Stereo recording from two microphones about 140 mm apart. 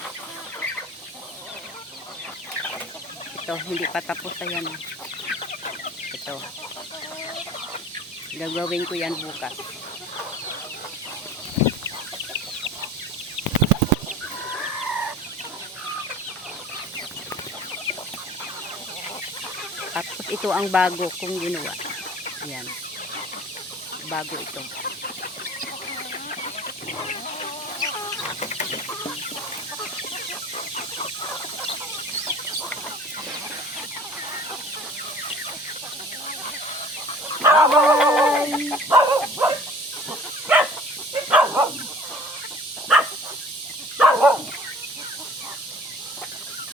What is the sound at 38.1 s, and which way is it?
Chicken, 10° right (ahead or behind).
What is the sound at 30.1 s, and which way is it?
Chicken, 50° left (ahead or behind).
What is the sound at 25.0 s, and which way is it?
Chicken, 90° left.